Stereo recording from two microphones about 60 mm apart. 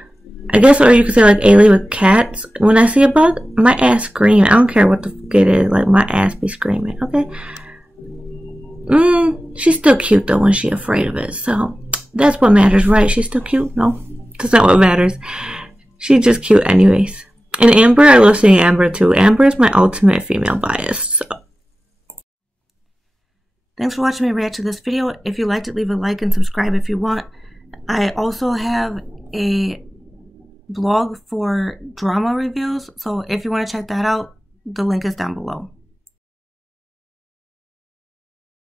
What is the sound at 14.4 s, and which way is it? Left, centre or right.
Speech, centre.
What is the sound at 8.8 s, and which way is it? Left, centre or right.
Speech, right.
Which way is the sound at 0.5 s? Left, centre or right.
Right.